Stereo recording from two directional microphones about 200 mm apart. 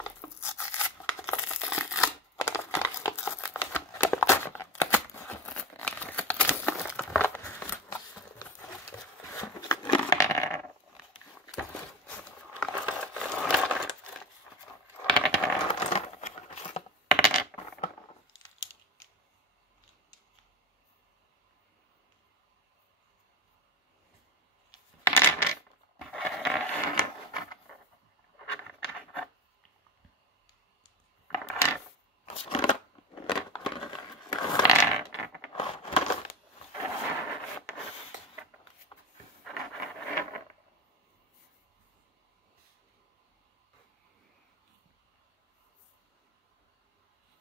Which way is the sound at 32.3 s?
30° left (ahead or behind).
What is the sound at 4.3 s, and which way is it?
Scissors, 10° left (ahead or behind).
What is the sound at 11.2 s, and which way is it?
Biting, 5° left (ahead or behind).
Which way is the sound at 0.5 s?
10° left (ahead or behind).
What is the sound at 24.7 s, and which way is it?
Coin, 10° left (ahead or behind).